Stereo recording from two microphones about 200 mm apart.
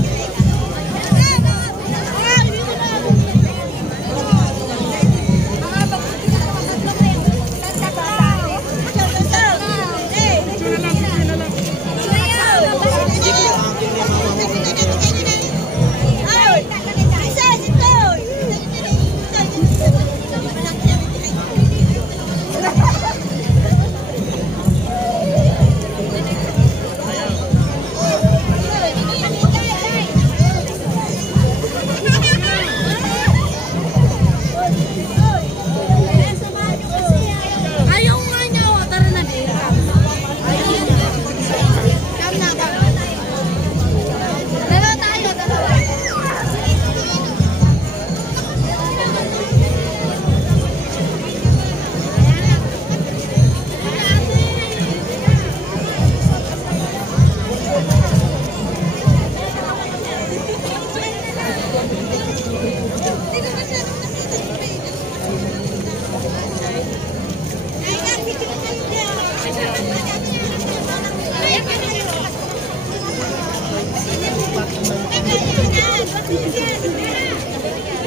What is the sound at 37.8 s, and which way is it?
Music, 55° left (ahead or behind).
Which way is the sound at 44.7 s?
45° left (ahead or behind).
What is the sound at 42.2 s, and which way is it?
Music, 45° left (ahead or behind).